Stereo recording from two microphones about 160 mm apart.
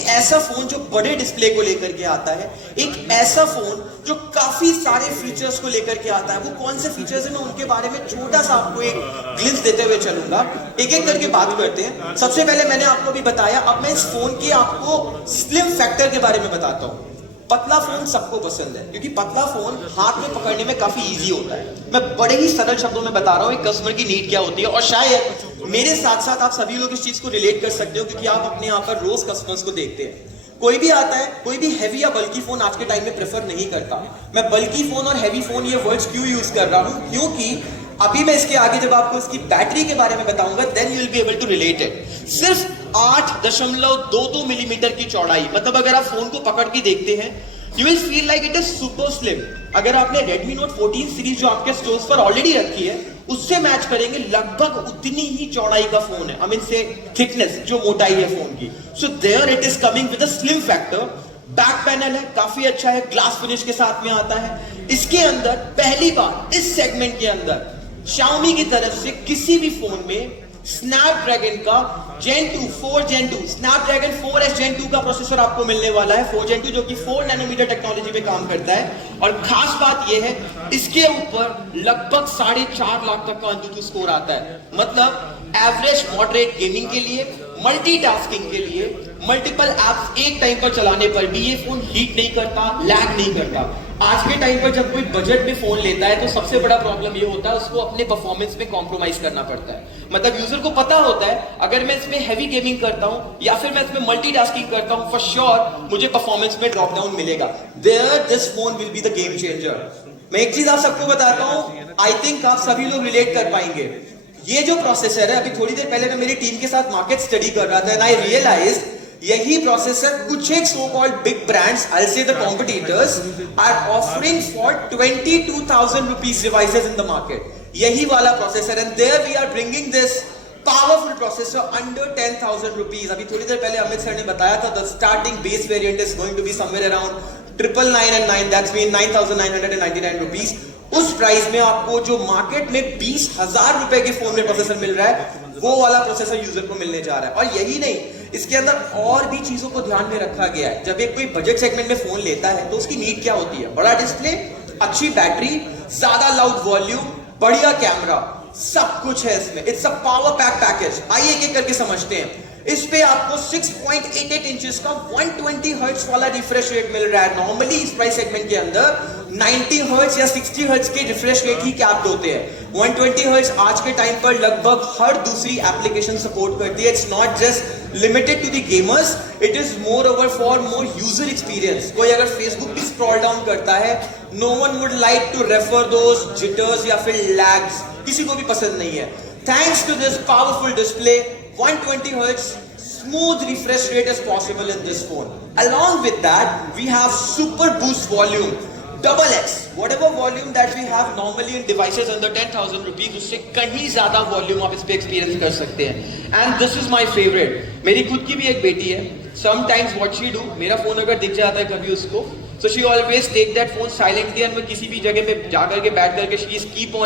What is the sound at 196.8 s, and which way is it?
Speech, 50° right (ahead or behind).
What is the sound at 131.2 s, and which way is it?
Speech, 50° right (ahead or behind).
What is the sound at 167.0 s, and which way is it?
A woman's voice, 50° right (ahead or behind).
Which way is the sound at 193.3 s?
45° right (ahead or behind).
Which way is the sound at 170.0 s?
55° right (ahead or behind).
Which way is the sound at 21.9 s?
40° right (ahead or behind).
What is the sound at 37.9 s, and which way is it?
A man's voice, 40° right (ahead or behind).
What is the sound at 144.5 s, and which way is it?
Speech, 50° right (ahead or behind).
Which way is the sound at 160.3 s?
50° right (ahead or behind).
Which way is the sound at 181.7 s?
50° right (ahead or behind).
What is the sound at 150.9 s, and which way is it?
Speech, 50° right (ahead or behind).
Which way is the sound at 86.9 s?
55° right (ahead or behind).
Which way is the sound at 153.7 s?
50° right (ahead or behind).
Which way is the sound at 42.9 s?
60° right (ahead or behind).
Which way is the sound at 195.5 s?
50° right (ahead or behind).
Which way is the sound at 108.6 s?
50° right (ahead or behind).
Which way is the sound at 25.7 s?
55° right (ahead or behind).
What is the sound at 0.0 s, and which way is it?
A man's voice, 50° right (ahead or behind).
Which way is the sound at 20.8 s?
45° right (ahead or behind).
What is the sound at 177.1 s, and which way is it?
Speech, 50° right (ahead or behind).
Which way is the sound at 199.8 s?
50° right (ahead or behind).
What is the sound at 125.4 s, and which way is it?
Speech, 50° right (ahead or behind).